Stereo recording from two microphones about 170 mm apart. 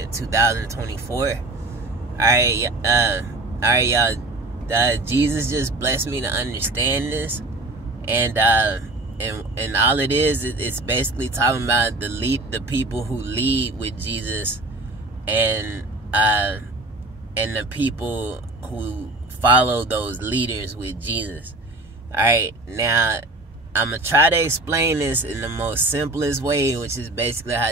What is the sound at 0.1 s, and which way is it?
Speech, 15° right (ahead or behind).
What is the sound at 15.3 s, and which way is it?
Speech, 10° right (ahead or behind).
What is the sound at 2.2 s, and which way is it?
Speech, 15° right (ahead or behind).